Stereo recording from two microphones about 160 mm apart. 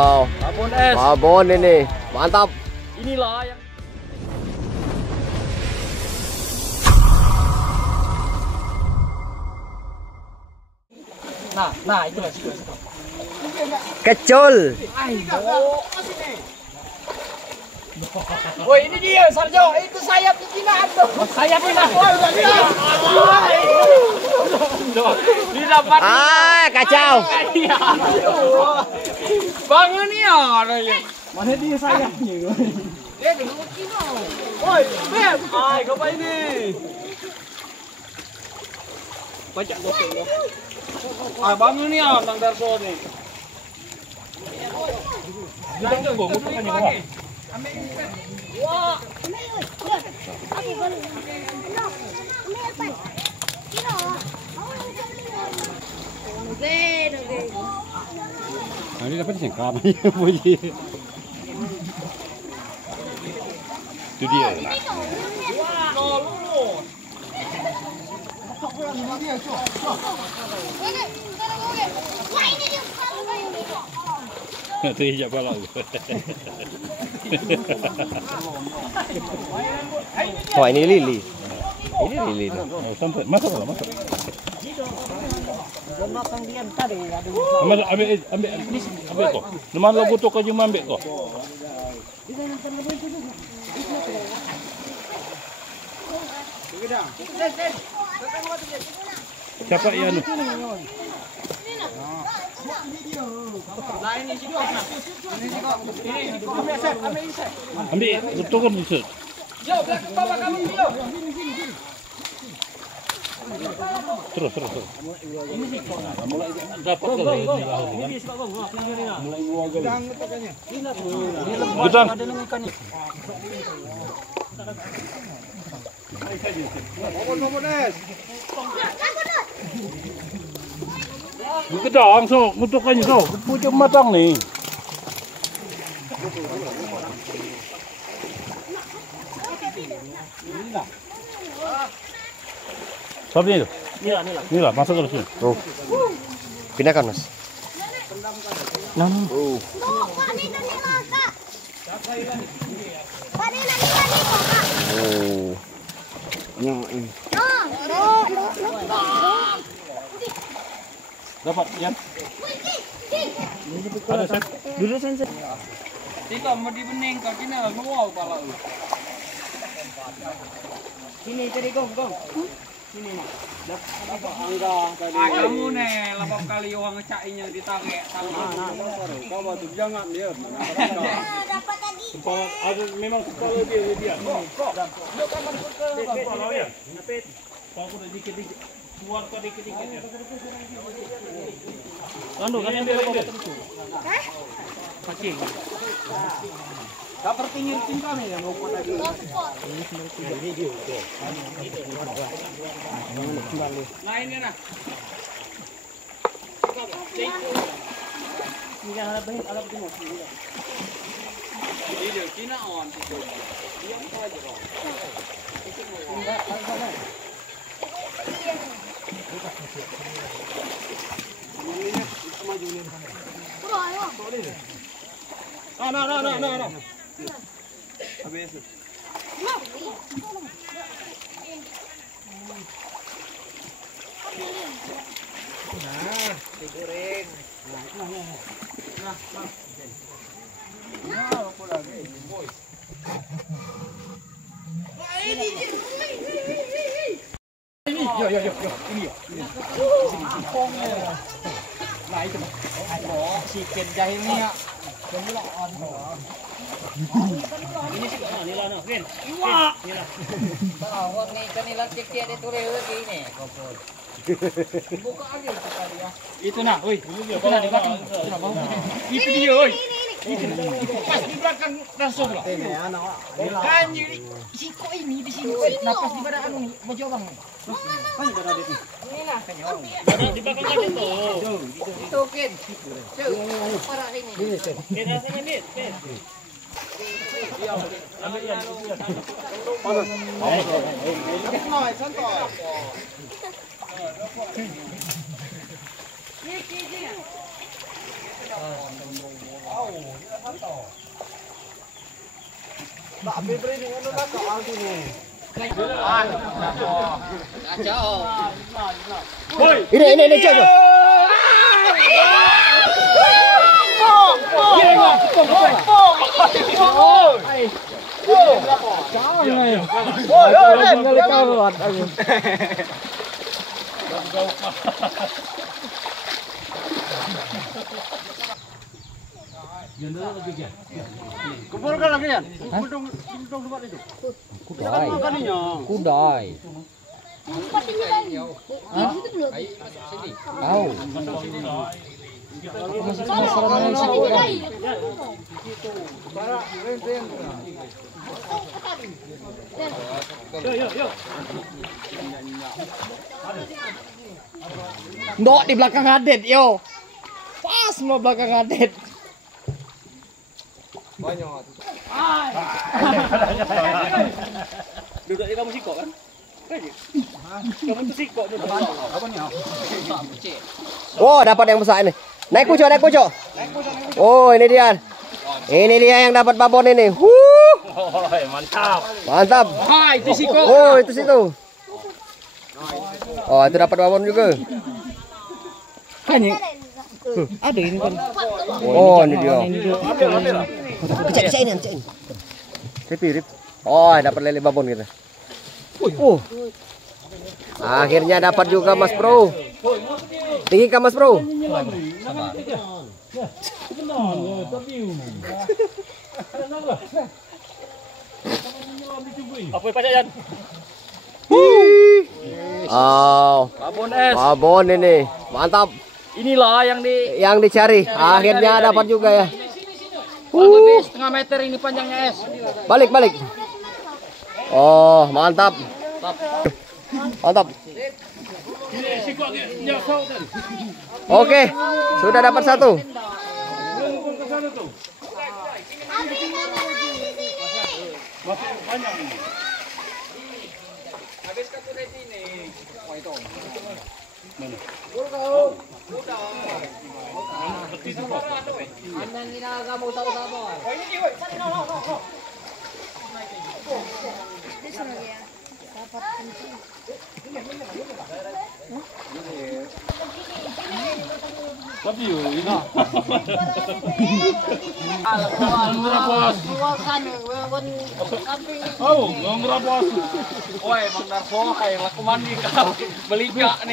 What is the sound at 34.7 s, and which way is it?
Speech, centre (ahead or behind).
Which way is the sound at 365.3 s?
65° right (ahead or behind).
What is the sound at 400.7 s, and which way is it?
Speech, 15° right (ahead or behind).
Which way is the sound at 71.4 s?
20° right (ahead or behind).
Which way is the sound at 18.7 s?
25° right (ahead or behind).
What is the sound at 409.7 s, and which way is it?
Speech, 45° right (ahead or behind).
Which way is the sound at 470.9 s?
5° left (ahead or behind).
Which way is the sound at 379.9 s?
90° right.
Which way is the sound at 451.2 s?
40° right (ahead or behind).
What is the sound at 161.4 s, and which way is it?
Speech, 30° left (ahead or behind).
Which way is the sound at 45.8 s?
30° right (ahead or behind).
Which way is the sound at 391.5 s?
25° right (ahead or behind).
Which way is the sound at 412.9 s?
10° right (ahead or behind).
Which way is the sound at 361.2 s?
15° left (ahead or behind).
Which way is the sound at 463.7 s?
45° left (ahead or behind).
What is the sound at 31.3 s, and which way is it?
Speech, 20° left (ahead or behind).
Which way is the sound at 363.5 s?
15° right (ahead or behind).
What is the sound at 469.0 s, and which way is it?
Speech, 25° right (ahead or behind).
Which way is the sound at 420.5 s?
Centre (ahead or behind).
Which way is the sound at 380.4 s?
90° right.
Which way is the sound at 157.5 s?
40° right (ahead or behind).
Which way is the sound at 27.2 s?
10° right (ahead or behind).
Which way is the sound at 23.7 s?
10° right (ahead or behind).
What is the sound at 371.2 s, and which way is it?
Speech, 15° right (ahead or behind).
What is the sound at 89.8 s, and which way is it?
Speech, 40° right (ahead or behind).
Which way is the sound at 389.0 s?
15° right (ahead or behind).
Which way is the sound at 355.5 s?
80° right.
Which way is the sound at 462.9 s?
40° left (ahead or behind).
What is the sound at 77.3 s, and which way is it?
Speech, 70° right (ahead or behind).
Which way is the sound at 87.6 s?
65° right (ahead or behind).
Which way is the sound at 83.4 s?
20° right (ahead or behind).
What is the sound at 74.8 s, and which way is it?
Speech, 65° right (ahead or behind).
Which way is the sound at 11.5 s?
20° right (ahead or behind).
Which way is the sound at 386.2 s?
55° right (ahead or behind).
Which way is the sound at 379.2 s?
10° right (ahead or behind).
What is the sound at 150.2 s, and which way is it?
A child's voice, 30° left (ahead or behind).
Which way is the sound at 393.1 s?
20° right (ahead or behind).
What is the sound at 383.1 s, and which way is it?
Speech, 10° right (ahead or behind).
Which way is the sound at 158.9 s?
25° right (ahead or behind).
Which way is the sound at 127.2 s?
70° right (ahead or behind).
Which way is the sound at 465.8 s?
25° right (ahead or behind).